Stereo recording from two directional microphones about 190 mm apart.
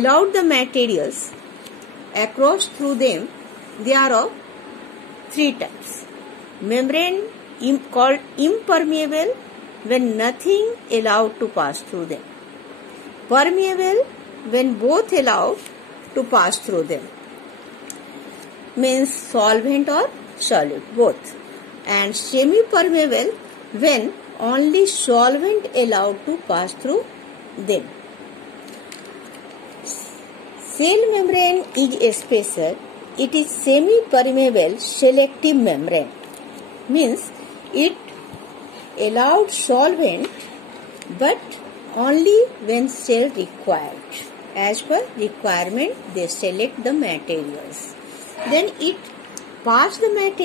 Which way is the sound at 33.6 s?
20° left (ahead or behind).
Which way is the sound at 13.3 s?
15° left (ahead or behind).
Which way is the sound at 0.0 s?
15° left (ahead or behind).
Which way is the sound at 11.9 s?
25° left (ahead or behind).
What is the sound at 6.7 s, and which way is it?
A woman's voice, 10° left (ahead or behind).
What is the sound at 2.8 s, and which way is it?
A woman's voice, 20° left (ahead or behind).